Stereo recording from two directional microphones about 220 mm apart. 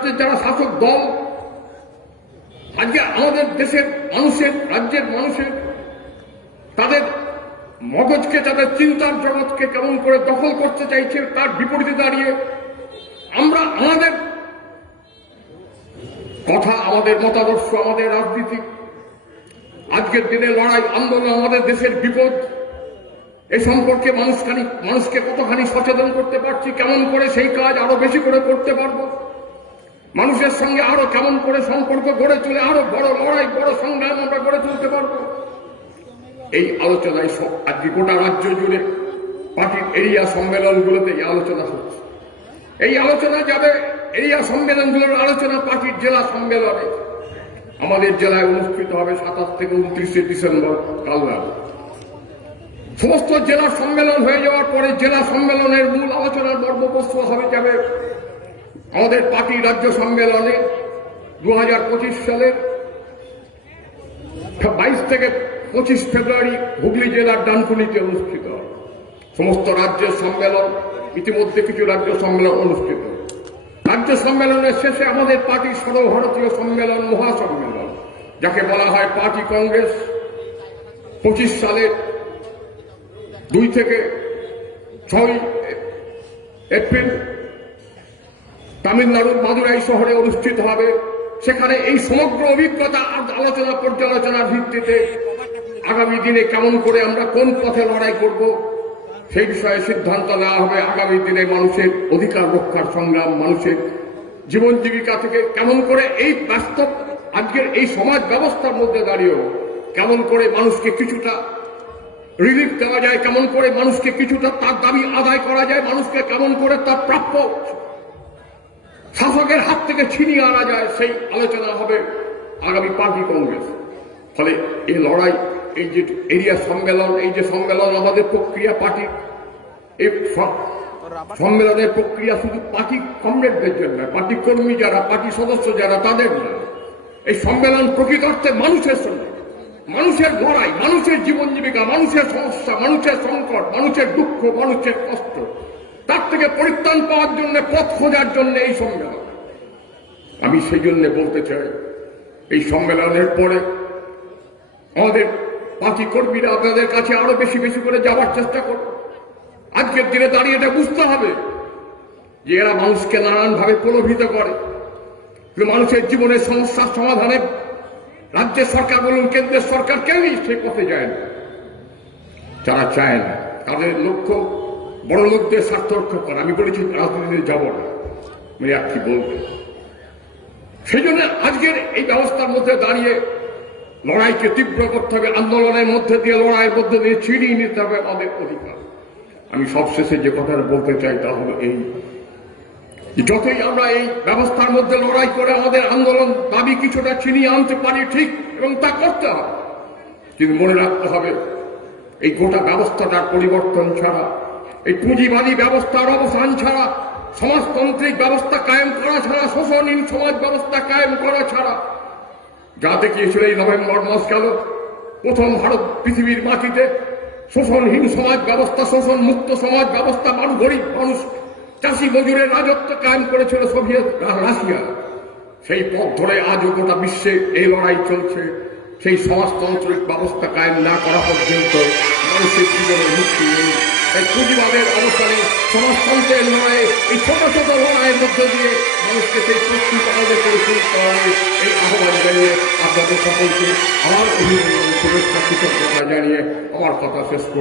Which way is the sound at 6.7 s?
45° left (ahead or behind).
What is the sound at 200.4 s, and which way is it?
A man's voice, 45° left (ahead or behind).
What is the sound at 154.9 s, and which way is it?
A man's voice, 45° left (ahead or behind).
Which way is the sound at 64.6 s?
45° left (ahead or behind).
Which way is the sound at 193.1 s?
45° left (ahead or behind).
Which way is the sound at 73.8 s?
45° left (ahead or behind).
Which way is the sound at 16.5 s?
45° left (ahead or behind).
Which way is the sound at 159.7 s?
45° left (ahead or behind).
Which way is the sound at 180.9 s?
45° left (ahead or behind).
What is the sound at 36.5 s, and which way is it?
A man's voice, 45° left (ahead or behind).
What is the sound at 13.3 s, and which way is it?
A man's voice, 45° left (ahead or behind).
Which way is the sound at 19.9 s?
45° left (ahead or behind).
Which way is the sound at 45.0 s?
45° left (ahead or behind).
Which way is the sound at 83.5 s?
45° left (ahead or behind).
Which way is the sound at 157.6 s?
45° left (ahead or behind).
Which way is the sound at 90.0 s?
45° left (ahead or behind).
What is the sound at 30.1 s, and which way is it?
A man's voice, 45° left (ahead or behind).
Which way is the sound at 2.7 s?
45° left (ahead or behind).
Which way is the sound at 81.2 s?
45° left (ahead or behind).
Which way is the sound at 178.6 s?
45° left (ahead or behind).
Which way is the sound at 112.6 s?
45° left (ahead or behind).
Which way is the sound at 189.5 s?
45° left (ahead or behind).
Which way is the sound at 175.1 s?
45° left (ahead or behind).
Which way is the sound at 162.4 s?
45° left (ahead or behind).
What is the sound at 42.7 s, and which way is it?
A man's voice, 45° left (ahead or behind).